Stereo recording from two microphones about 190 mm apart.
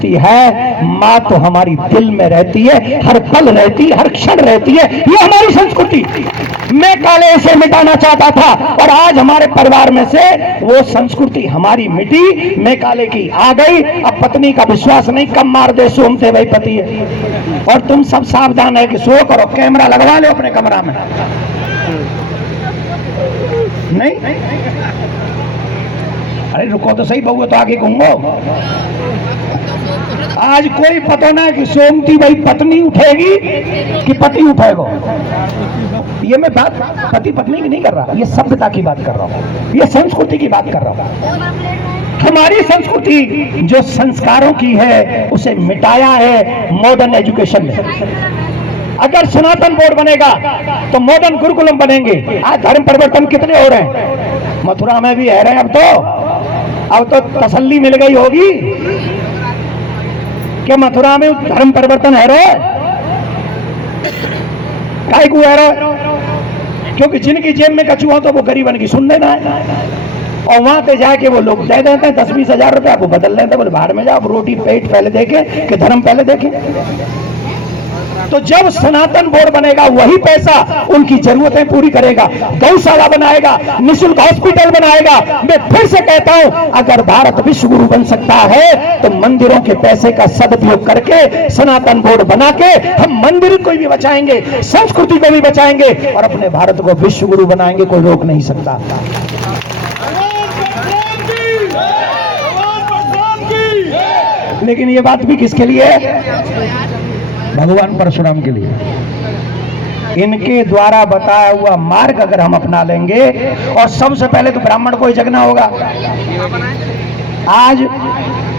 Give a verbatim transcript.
है, माँ तो हमारी दिल में रहती है, हर पल रहती है, हर क्षण रहती है। ये हमारी संस्कृति मैं काले से मिटाना चाहता था और आज हमारे परिवार में से वो संस्कृति हमारी मिटी, मैं काले की आ गई। अब पत्नी का विश्वास नहीं, कब मार दे सोमते वही पति है। और तुम सब सावधान है कि सो करो, कैमरा लगवा लो अपने कमरा में। नहीं अरे रुको तो सही, बहू तो आगे कहूंगो। आज कोई पता ना है कि सोमती भाई पत्नी उठेगी कि पति उठेगा। ये मैं बात पति पत्नी की नहीं कर रहा, ये सभ्यता की बात कर रहा हूँ, ये संस्कृति की बात कर रहा हूँ। हमारी संस्कृति जो संस्कारों की है उसे मिटाया है मॉडर्न एजुकेशन में। अगर सनातन बोर्ड बनेगा तो मॉडर्न गुरुकुलम बनेंगे। आज धर्म परिवर्तन कितने हो रहे हैं, मथुरा में भी है रहे हैं। अब तो अब तो तसल्ली मिल गई होगी कि मथुरा में धर्म परिवर्तन है रहे। काहे को है रहे? क्योंकि जिनकी जेब में कछुआ तो वो गरीबन की सुन लेना है, और वहां पे जाके वो लोग दे देते हैं दस बीस हजार रुपया, वो बदल लेते हैं। बोले बाहर में जाओ, रोटी पेट पहले देखे कि धर्म पहले देखे। तो जब सनातन बोर्ड बनेगा वही पैसा उनकी जरूरतें पूरी करेगा, गौशाला बनाएगा, निःशुल्क हॉस्पिटल बनाएगा। मैं फिर से कहता हूं, अगर भारत विश्व गुरु बन सकता है तो मंदिरों के पैसे का सदुपयोग करके सनातन बोर्ड बना के हम मंदिर को भी बचाएंगे, संस्कृति को भी बचाएंगे और अपने भारत को विश्व गुरु बनाएंगे। कोई रोक नहीं सकता। लेकिन ये बात भी किसके लिए है? भगवान परशुराम के लिए। इनके द्वारा बताया हुआ मार्ग अगर हम अपना लेंगे, और सबसे पहले तो ब्राह्मण को ही जगना होगा। आज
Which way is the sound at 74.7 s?
40° left (ahead or behind).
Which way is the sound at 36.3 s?
55° right (ahead or behind).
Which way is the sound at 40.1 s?
45° left (ahead or behind).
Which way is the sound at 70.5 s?
45° left (ahead or behind).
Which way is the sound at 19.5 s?
55° left (ahead or behind).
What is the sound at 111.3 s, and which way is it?
A man's voice, 50° left (ahead or behind).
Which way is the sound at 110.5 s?
35° left (ahead or behind).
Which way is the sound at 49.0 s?
45° left (ahead or behind).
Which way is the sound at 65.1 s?
45° left (ahead or behind).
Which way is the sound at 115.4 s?
40° left (ahead or behind).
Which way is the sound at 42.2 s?
45° left (ahead or behind).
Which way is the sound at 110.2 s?
50° left (ahead or behind).